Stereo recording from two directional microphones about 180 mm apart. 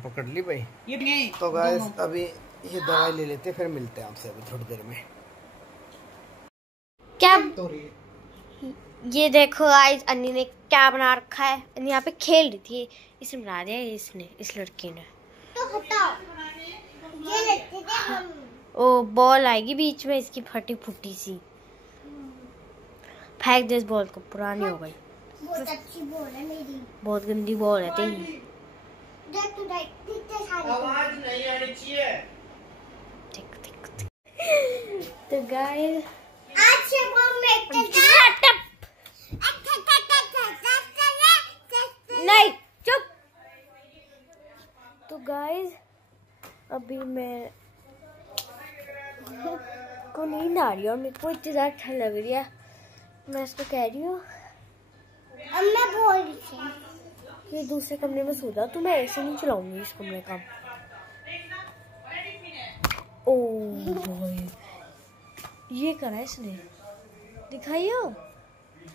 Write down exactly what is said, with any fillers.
पकड़ ली भाई। तो गाइस अभी ये दवाई ले लेते फिर मिलते हैं आपसे अभी थोड़ी देर में। क्या ये देखो गाइस अन्नी ने क्या बना रखा है। अन्नी यहाँ पे खेल रही थी, इसे बना दिया इसने, इस लड़की ने। तो हटाओ ये लेते थे हम। ओ बॉल आएगी बीच में इसकी फटी फुटी सी, फेंक दे इस बॉल को, पुरानी हो गई। बहुत अच्छी बॉल है मेरी, बहुत गंदी बॉल है तेरी। देख तू देख कितने सारे आवाज नहीं आनी चाहिए। देख देख तो गाइस आज से बॉल में चलता नहीं चुप। तो गाइस अभी मैं को नींद आ रही है और मेरे को इतनी ज्यादा ठंड लग रही है। मैं इसको कह रही हूँ अब मैं बोल रही थी ये दूसरे कमरे में सो जा, तो मैं ऐसे नहीं चलाऊंगी इस कमरे का। ओ भाई ये करा इसने, दिखाइए।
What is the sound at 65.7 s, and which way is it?
A woman's voice, 15° right (ahead or behind).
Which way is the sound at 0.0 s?
15° left (ahead or behind).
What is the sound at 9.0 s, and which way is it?
Speech, centre (ahead or behind).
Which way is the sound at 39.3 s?
75° right (ahead or behind).